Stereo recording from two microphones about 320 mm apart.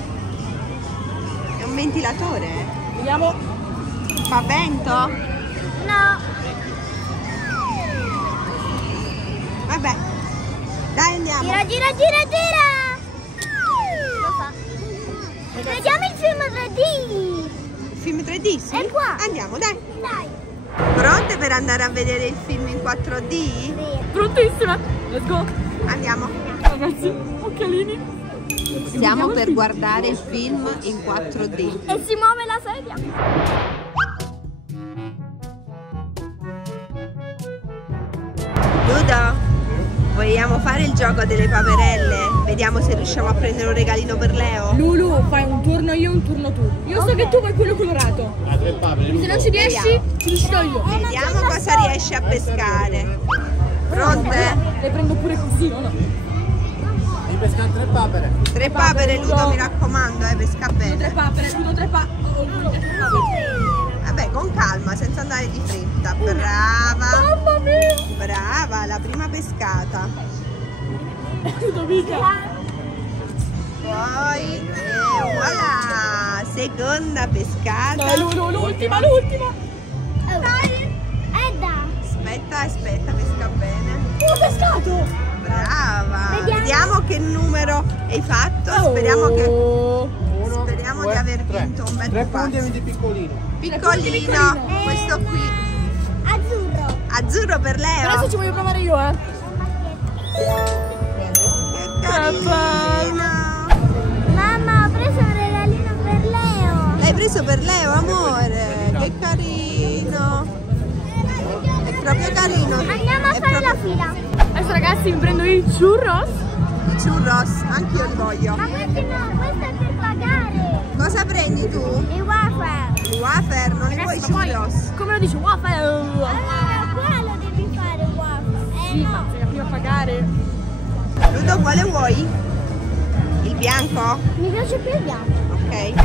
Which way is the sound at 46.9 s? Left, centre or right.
Right.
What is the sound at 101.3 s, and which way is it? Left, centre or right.
Music, centre.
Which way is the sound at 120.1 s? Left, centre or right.
Centre.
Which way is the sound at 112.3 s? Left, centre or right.
Centre.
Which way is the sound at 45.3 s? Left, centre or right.
Right.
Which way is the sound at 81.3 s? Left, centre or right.
Centre.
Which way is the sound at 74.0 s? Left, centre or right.
Centre.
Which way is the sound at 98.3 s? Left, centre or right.
Centre.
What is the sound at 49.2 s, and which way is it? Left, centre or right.
Speech, right.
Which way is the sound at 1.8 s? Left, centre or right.
Centre.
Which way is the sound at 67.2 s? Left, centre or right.
Right.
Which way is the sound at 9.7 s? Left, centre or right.
Centre.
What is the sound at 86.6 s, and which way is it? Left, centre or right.
Speech, centre.